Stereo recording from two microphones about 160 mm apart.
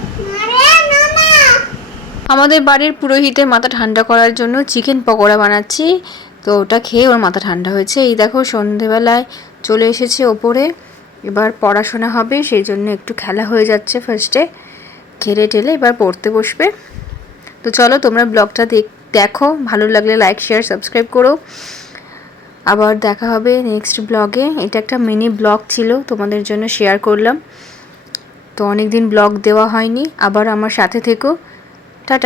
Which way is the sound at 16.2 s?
15° left (ahead or behind).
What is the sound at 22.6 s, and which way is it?
A woman's voice, 20° left (ahead or behind).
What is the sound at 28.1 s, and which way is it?
Clicking, 15° left (ahead or behind).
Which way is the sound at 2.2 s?
30° left (ahead or behind).